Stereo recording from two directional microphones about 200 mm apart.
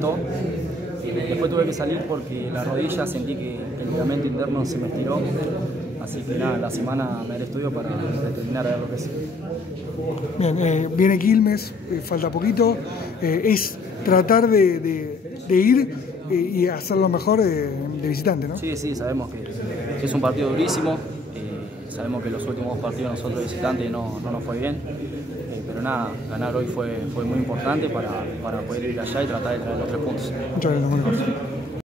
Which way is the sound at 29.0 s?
10° right (ahead or behind).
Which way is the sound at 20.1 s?
5° right (ahead or behind).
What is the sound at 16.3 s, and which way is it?
Speech, 50° left (ahead or behind).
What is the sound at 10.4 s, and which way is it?
Speech, 35° left (ahead or behind).